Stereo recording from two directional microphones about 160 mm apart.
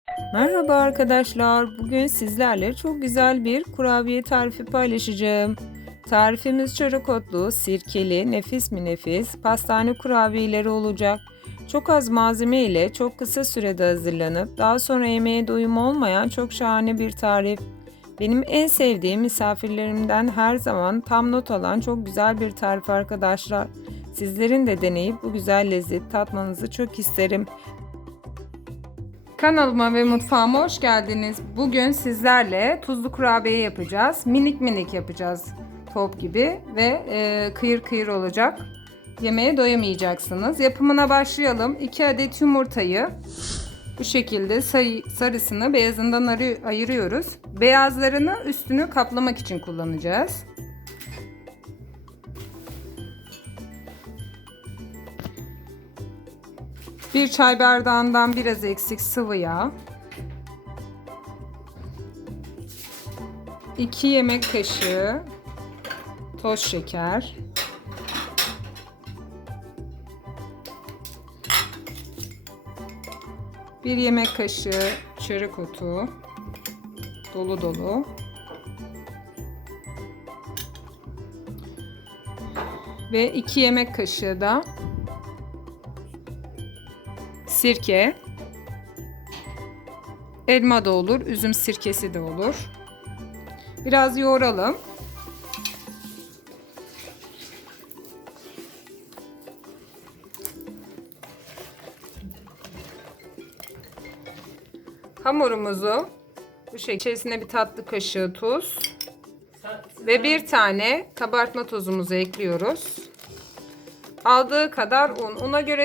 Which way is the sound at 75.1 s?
45° left (ahead or behind).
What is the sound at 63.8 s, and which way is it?
Speech, 30° left (ahead or behind).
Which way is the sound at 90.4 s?
50° left (ahead or behind).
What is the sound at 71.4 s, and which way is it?
Cutlery, 35° right (ahead or behind).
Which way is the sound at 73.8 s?
25° left (ahead or behind).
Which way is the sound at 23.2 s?
35° left (ahead or behind).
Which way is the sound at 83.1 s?
35° left (ahead or behind).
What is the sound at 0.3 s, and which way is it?
Speech, 30° left (ahead or behind).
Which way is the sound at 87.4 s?
40° left (ahead or behind).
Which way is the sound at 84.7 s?
Centre (ahead or behind).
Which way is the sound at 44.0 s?
30° left (ahead or behind).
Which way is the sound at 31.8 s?
20° left (ahead or behind).